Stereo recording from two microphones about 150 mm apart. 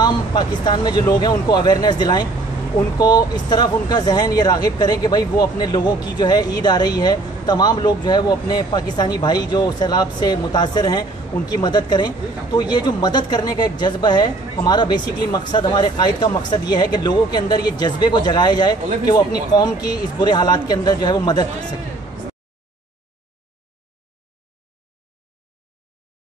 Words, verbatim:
हम पाकिस्तान में जो लोग हैं उनको अवेयरनेस दिलाएं, उनको इस तरफ उनका जहन ये राग़िब करें कि भाई वो अपने लोगों की जो है ईद आ रही है, तमाम लोग जो है वो अपने पाकिस्तानी भाई जो सैलाब से मुतासर हैं उनकी मदद करें। तो ये जो मदद करने का एक जज्बा है हमारा, बेसिकली मकसद, हमारे कायद का मकसद ये है कि लोगों के अंदर ये जज्बे को जगाया जाए कि वो अपनी कौम की इस बुरे हालात के अंदर जो है वो मदद कर सकें।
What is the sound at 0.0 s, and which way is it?
Speech, 30° left (ahead or behind).